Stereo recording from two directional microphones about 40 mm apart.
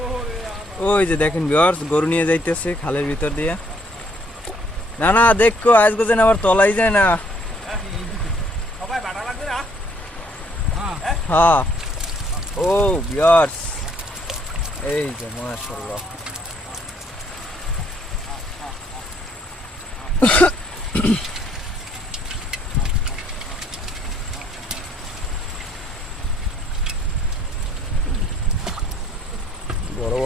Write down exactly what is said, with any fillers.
ওই যে দেখেন ভিউয়ার্স গরু নিয়ে যাইতেছে খালের ভিতর দিয়ে। না না দেখো আজকে যেন আবার তলাই যায় না। হ্যাঁ ও ভিউয়ার্স এই যে মাশাআল্লাহ বড়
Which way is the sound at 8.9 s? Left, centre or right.
Centre.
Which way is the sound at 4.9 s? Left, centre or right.
Left.